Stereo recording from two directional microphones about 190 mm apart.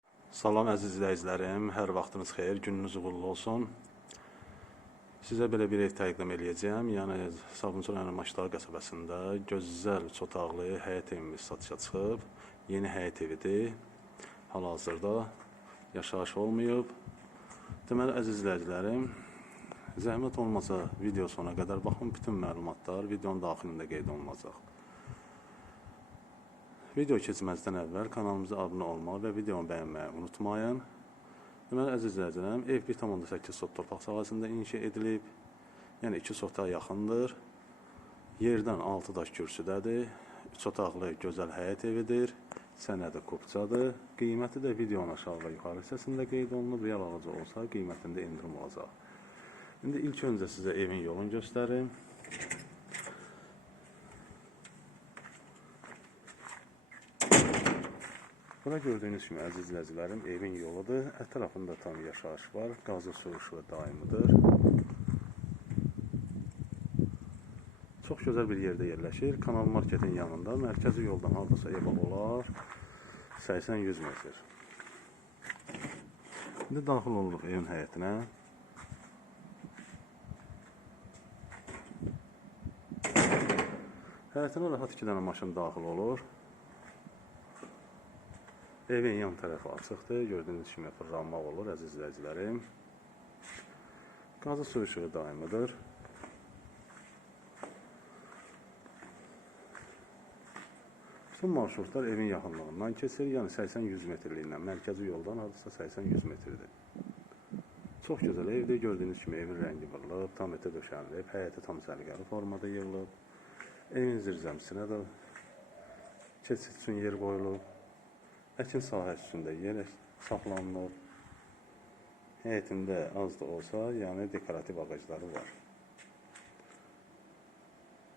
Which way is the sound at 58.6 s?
10° left (ahead or behind).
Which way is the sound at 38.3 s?
Centre (ahead or behind).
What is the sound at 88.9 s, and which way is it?
Speech, 10° left (ahead or behind).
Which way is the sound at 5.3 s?
Centre (ahead or behind).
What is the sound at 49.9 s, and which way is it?
Speech, 20° left (ahead or behind).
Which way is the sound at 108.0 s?
15° left (ahead or behind).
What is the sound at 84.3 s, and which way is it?
Speech, 20° left (ahead or behind).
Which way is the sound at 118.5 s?
15° left (ahead or behind).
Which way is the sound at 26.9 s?
5° left (ahead or behind).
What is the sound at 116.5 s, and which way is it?
Speech, 15° left (ahead or behind).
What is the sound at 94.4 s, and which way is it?
Speech, 20° left (ahead or behind).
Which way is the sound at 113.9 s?
15° left (ahead or behind).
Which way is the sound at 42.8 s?
10° left (ahead or behind).